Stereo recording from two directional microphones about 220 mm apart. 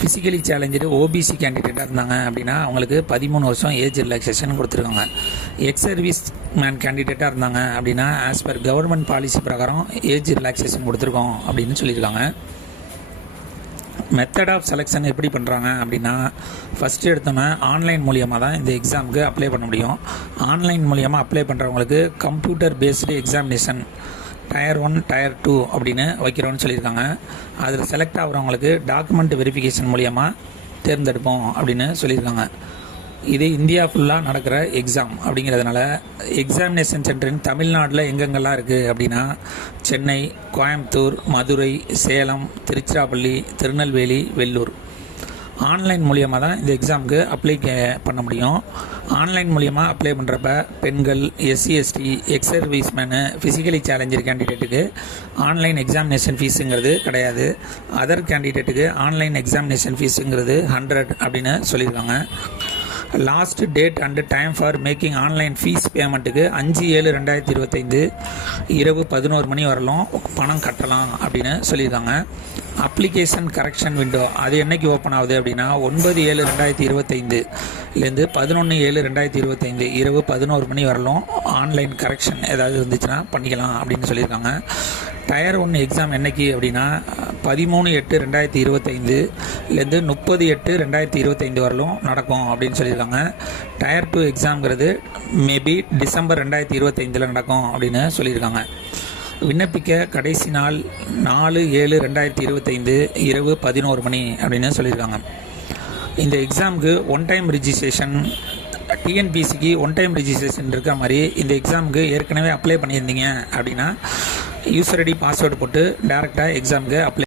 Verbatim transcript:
Physically challenge OBC கேண்டிடேட்டாக இருந்தாங்க அப்படின்னா அவங்களுக்கு பதிமூணு வருஷம் ஏஜ் ரிலாக்ஸேஷன் கொடுத்துருக்காங்க. எக்ஸ் சர்வீஸ் மேன் கேண்டிடேட்டாக இருந்தாங்க அப்படின்னா ஆஸ் பர் கவர்மெண்ட் பாலிசி பிரகாரம் ஏஜ் ரிலாக்ஸேஷன் கொடுத்துருக்கோம் அப்படின்னு சொல்லியிருக்காங்க. மெத்தட் ஆஃப் செலெக்ஷன் எப்படி பண்ணுறாங்க அப்படின்னா ஃபஸ்ட்டு எடுத்தோன்னா ஆன்லைன் மூலியமாக தான் இந்த எக்ஸாமுக்கு அப்ளை பண்ண முடியும். ஆன்லைன் மூலியமாக அப்ளை பண்ணுறவங்களுக்கு computer based examination tier one tier two அப்படின்னு வைக்கிறோன்னு சொல்லியிருக்காங்க. அதில் செலக்ட் ஆகிறவங்களுக்கு டாக்குமெண்ட் வெரிஃபிகேஷன் மூலியமாக தேர்ந்தெடுப்போம் அப்படின்னு சொல்லியிருக்காங்க. இது இந்தியா ஃபுல்லாக நடக்கிற எக்ஸாம் அப்படிங்கிறதுனால எக்ஸாமினேஷன் சென்டர் தமிழ்நாட்டில் எங்கெங்கெல்லாம் இருக்குது அப்படின்னா சென்னை, கோயம்புத்தூர், மதுரை, சேலம், திருச்சிராப்பள்ளி, திருநெல்வேலி, வெள்ளூர். ஆன்லைன் மூலியமாக தான் இந்த எக்ஸாமுக்கு அப்ளை பண்ண முடியும். ஆன்லைன் மூலியமாக அப்ளை பண்ணுறப்ப பெண்கள், SC ST, ex service menu, physically challenger கேண்டிடேட்டுக்கு online examination ஃபீஸுங்கிறது கிடையாது. அதர் கேண்டிடேட்டுக்கு ஆன்லைன் எக்ஸாமினேஷன் ஃபீஸுங்கிறது ஹண்ட்ரட் அப்படின்னு சொல்லியிருக்காங்க. Last date and time for making online fees பேமெண்ட்டுக்கு அஞ்சு ஏழு ரெண்டாயிரத்தி இருபத்தைந்து இரவு பதினோரு மணி வரலாம் பணம் கட்டலாம் அப்படின்னு சொல்லியிருக்காங்க. அப்ளிகேஷன் கரெக்ஷன் விண்டோ அது என்றைக்கு ஓப்பன் ஆகுது அப்படின்னா ஒன்பது ஏழு ரெண்டாயிரத்தி இருபத்தைந்துலேருந்து பதினொன்று ஏழு ரெண்டாயிரத்தி இருபத்தைந்து இரவு பதினோரு மணி வரலாம் ஆன்லைன் கரெக்ஷன் ஏதாவது இருந்துச்சுன்னா பண்ணிக்கலாம் அப்படின்னு சொல்லியிருக்காங்க. டயர் ஒன் எக்ஸாம் என்றைக்கு அப்படின்னா பதிமூணு எட்டு ரெண்டாயிரத்தி இருபத்தைந்துலேருந்து முப்பது எட்டு ரெண்டாயிரத்தி இருபத்தைந்து வரலும் நடக்கும் அப்படின்னு சொல்லியிருக்காங்க. டயர் டூ எக்ஸாம்ங்கிறது மேபி டிசம்பர் ரெண்டாயிரத்தி இருபத்தைந்தில் நடக்கும் அப்படின்னு சொல்லியிருக்காங்க. விண்ணப்பிக்க கடைசி நாள் நாலு ஏழு ரெண்டாயிரத்தி இருபத்தைந்து இரவு பதினோரு மணி அப்படின்னு சொல்லியிருக்காங்க. இந்த எக்ஸாமுக்கு one time registration டிஎன்பிசிக்கு one time registration இருக்கிற மாதிரி இந்த எக்ஸாமுக்கு ஏற்கனவே அப்ளை பண்ணியிருந்தீங்க அப்படின்னா யூசர் ஐடி பாஸ்வேர்டு போட்டு டேரெக்டாக எக்ஸாமுக்கு அப்ளை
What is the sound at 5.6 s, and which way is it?
Speech, 45° right (ahead or behind).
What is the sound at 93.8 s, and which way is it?
Speech, 50° right (ahead or behind).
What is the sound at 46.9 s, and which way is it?
Speech, 50° right (ahead or behind).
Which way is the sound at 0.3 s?
50° right (ahead or behind).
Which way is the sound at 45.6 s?
50° right (ahead or behind).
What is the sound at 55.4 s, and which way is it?
Speech, 45° right (ahead or behind).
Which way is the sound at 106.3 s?
50° right (ahead or behind).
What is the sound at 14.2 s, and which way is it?
Speech, 50° right (ahead or behind).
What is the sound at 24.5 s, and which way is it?
Speech, 50° right (ahead or behind).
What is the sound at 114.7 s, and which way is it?
Speech, 50° right (ahead or behind).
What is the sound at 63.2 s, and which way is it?
Speech, 50° right (ahead or behind).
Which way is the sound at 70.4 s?
50° right (ahead or behind).